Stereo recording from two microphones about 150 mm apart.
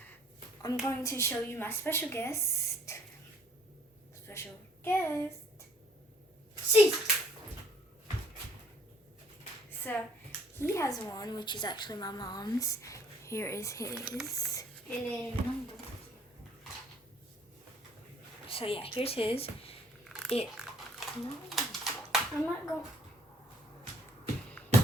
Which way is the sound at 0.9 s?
20° left (ahead or behind).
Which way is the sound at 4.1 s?
15° left (ahead or behind).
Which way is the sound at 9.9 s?
15° left (ahead or behind).